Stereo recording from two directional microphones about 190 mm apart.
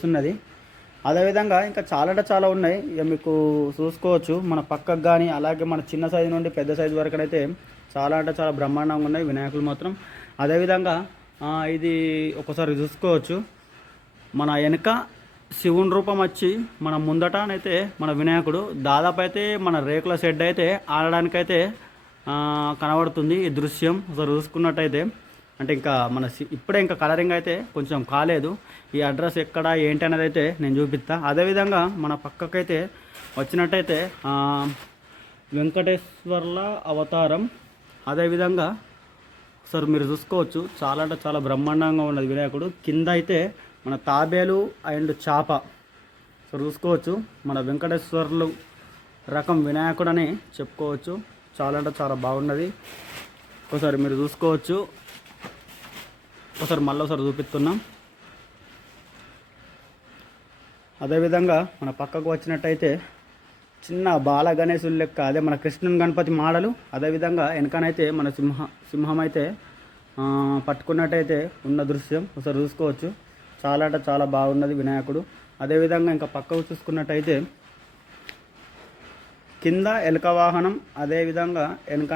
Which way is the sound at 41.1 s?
25° right (ahead or behind).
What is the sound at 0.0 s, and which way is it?
Speech, 5° right (ahead or behind).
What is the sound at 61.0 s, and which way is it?
Speech, centre (ahead or behind).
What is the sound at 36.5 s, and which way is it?
Speech, 30° right (ahead or behind).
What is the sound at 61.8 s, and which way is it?
A man's voice, centre (ahead or behind).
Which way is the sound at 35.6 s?
40° right (ahead or behind).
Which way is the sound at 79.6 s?
5° right (ahead or behind).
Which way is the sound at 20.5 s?
5° right (ahead or behind).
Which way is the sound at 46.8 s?
15° right (ahead or behind).